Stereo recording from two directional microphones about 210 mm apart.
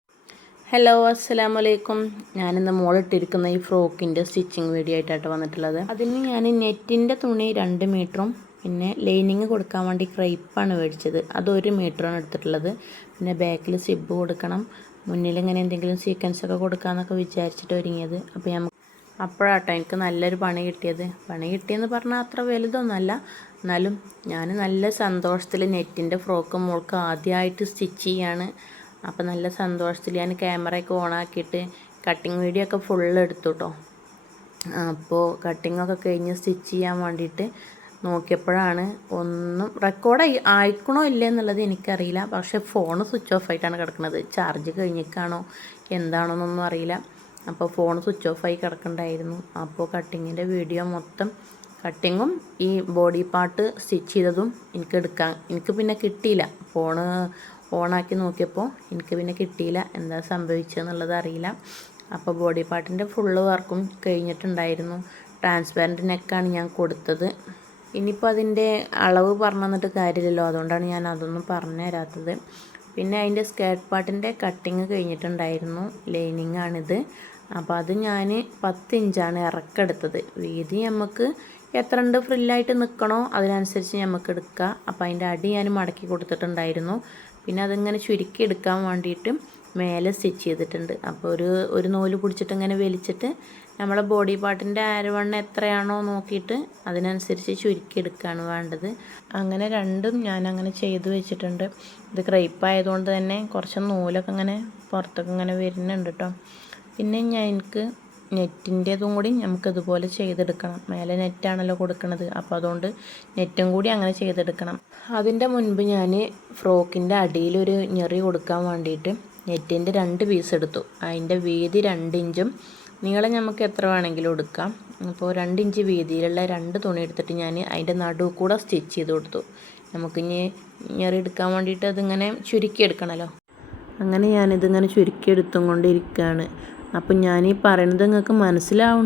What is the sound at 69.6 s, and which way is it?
A woman's voice, 15° left (ahead or behind).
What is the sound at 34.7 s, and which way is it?
Speech, 10° left (ahead or behind).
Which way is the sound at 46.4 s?
10° left (ahead or behind).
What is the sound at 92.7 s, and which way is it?
Speech, 5° left (ahead or behind).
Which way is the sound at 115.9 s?
10° left (ahead or behind).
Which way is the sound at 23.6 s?
10° left (ahead or behind).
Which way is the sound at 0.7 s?
10° left (ahead or behind).